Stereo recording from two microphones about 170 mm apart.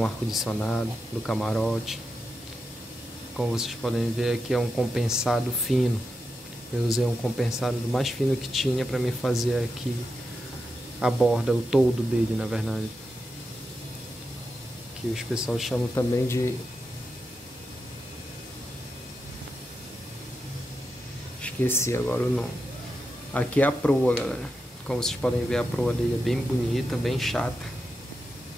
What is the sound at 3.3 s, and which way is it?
Speech, centre (ahead or behind).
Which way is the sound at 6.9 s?
Centre (ahead or behind).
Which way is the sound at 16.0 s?
15° left (ahead or behind).